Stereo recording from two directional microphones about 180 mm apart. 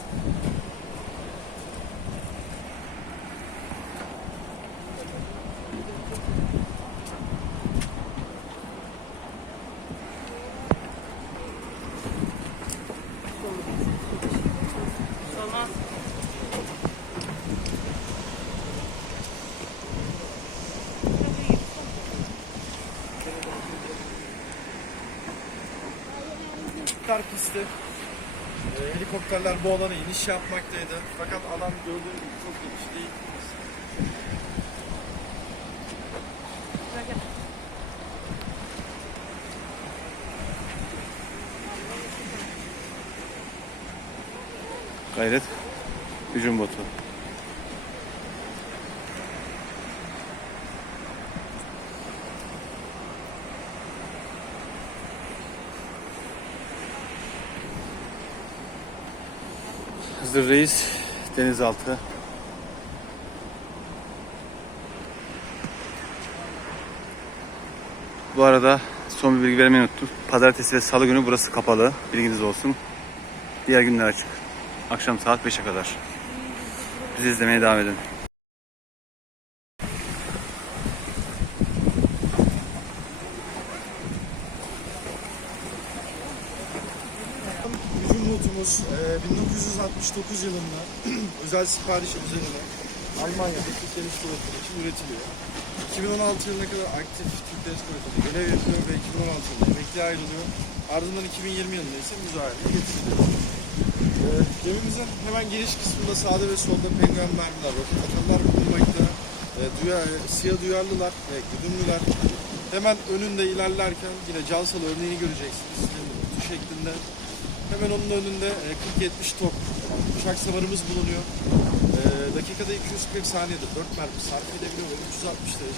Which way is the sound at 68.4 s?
5° left (ahead or behind).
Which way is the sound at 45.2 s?
20° left (ahead or behind).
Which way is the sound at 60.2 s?
25° left (ahead or behind).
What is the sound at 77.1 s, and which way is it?
Speech, 10° left (ahead or behind).